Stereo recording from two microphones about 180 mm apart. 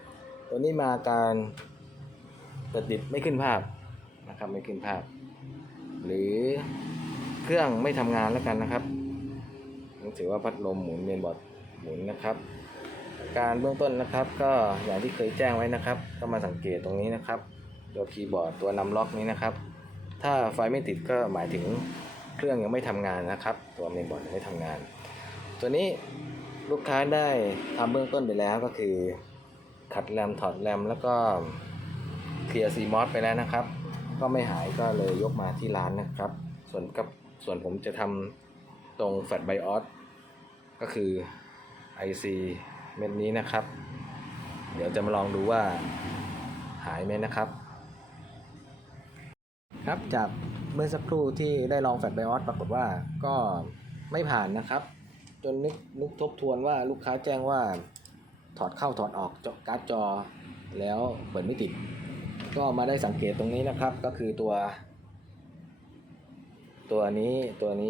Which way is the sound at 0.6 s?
20° left (ahead or behind).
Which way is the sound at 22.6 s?
Centre (ahead or behind).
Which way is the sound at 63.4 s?
10° right (ahead or behind).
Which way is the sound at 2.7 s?
15° left (ahead or behind).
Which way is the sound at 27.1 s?
15° left (ahead or behind).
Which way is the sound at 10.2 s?
5° right (ahead or behind).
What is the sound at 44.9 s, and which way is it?
Speech, 5° right (ahead or behind).